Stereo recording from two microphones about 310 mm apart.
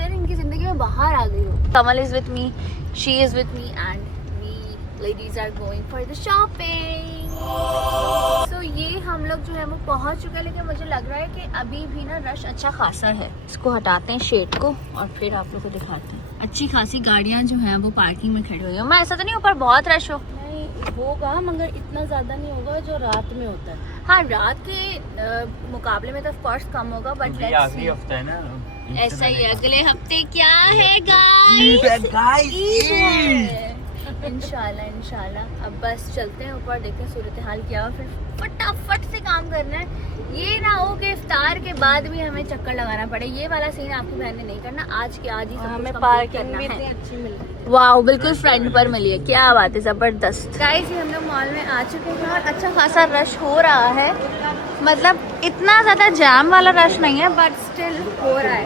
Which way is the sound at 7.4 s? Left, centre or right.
Centre.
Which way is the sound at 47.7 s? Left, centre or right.
Centre.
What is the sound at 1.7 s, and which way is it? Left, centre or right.
Music, centre.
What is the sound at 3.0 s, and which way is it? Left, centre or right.
A woman's voice, right.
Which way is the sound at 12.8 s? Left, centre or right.
Centre.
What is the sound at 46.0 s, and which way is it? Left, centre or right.
A woman's voice, centre.